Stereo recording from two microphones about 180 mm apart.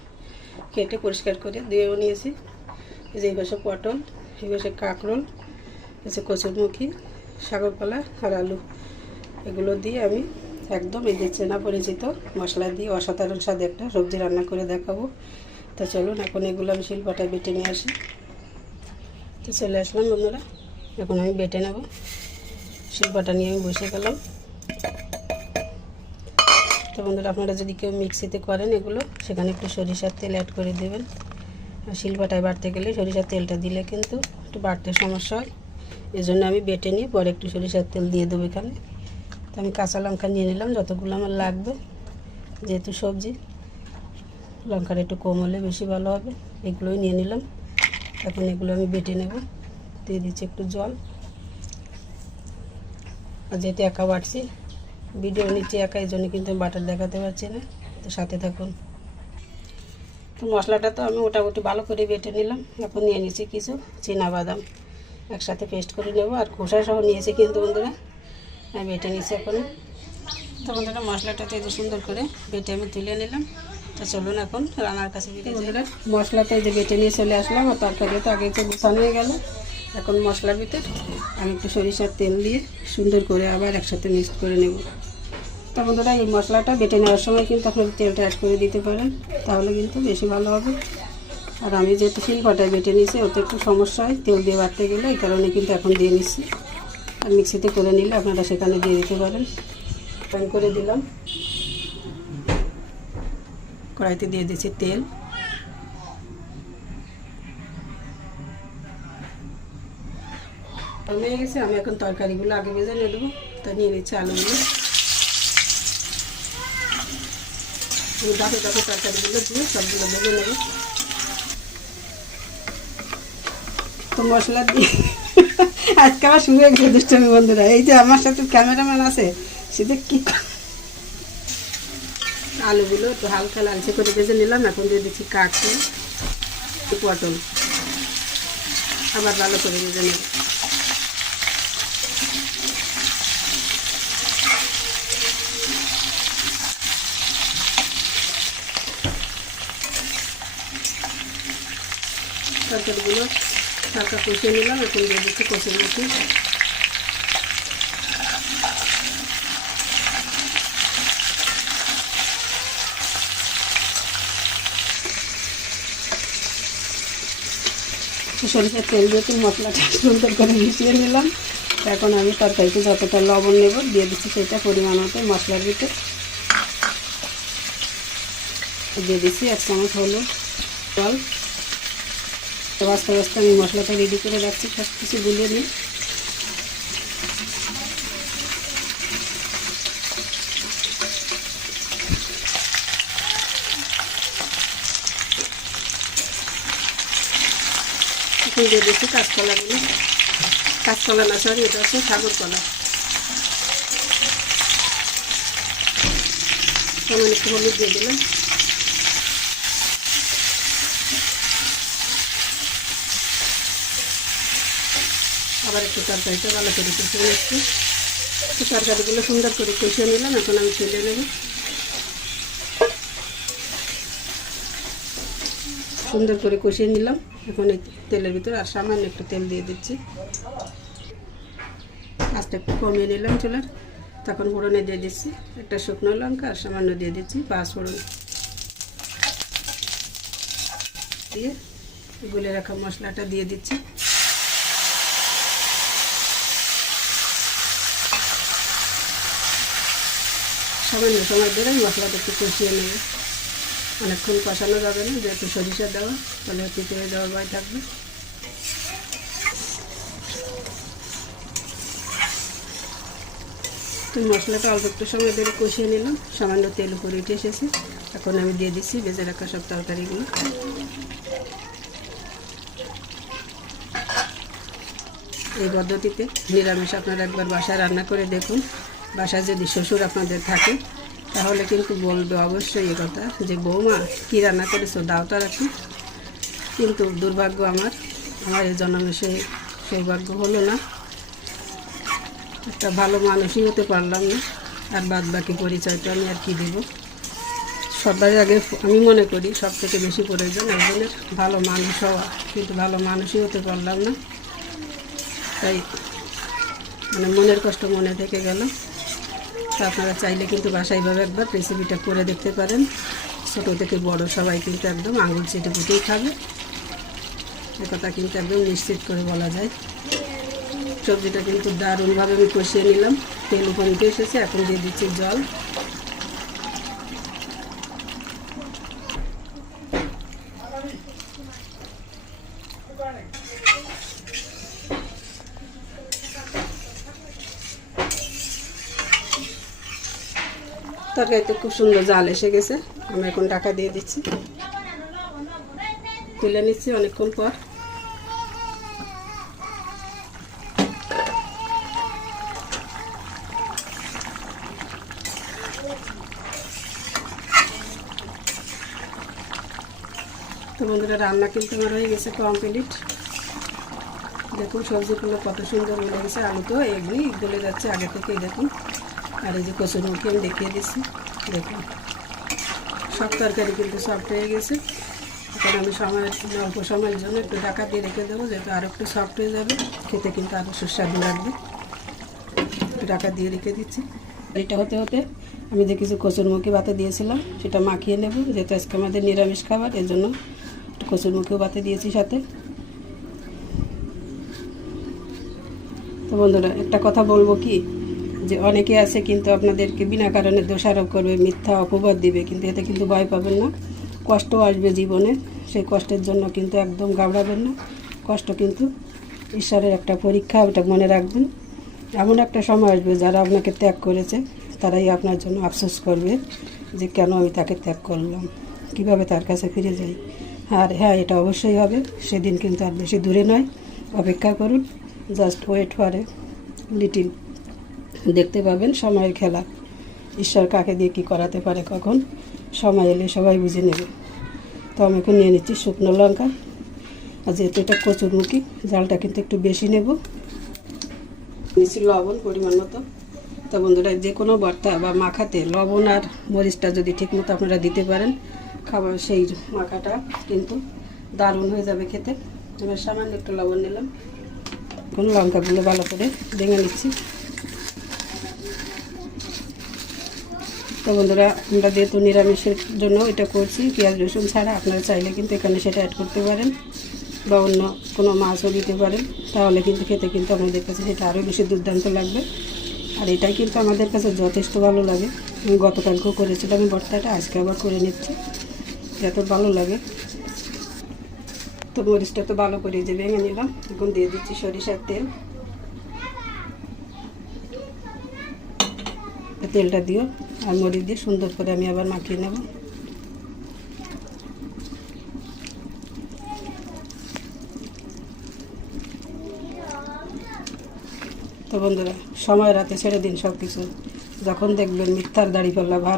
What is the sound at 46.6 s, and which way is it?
Speech, 10° left (ahead or behind).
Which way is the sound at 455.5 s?
45° left (ahead or behind).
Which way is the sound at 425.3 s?
45° left (ahead or behind).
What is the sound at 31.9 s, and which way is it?
A woman's voice, 5° left (ahead or behind).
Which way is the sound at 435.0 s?
40° left (ahead or behind).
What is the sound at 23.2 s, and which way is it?
Speech, centre (ahead or behind).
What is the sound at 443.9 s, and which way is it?
Speech, 45° left (ahead or behind).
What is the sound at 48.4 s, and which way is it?
Speech, 10° left (ahead or behind).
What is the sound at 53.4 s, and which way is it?
Speech, 5° left (ahead or behind).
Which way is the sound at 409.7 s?
50° left (ahead or behind).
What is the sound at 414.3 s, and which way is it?
A woman's voice, 55° left (ahead or behind).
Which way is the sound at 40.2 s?
5° left (ahead or behind).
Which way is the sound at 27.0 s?
10° left (ahead or behind).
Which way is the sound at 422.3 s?
60° left (ahead or behind).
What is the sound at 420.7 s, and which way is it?
A woman's voice, 45° left (ahead or behind).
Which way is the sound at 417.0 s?
50° left (ahead or behind).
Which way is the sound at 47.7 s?
35° left (ahead or behind).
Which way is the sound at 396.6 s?
45° left (ahead or behind).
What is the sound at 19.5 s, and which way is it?
A woman's voice, 10° left (ahead or behind).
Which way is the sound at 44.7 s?
5° left (ahead or behind).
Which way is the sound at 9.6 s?
10° left (ahead or behind).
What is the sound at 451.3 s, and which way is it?
Speech, 55° left (ahead or behind).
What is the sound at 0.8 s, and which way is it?
A woman's voice, 5° left (ahead or behind).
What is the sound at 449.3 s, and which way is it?
Speech, 60° left (ahead or behind).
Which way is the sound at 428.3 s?
50° left (ahead or behind).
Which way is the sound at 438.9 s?
50° left (ahead or behind).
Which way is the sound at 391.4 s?
45° left (ahead or behind).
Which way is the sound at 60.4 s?
Centre (ahead or behind).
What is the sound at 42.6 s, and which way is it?
A woman's voice, 5° left (ahead or behind).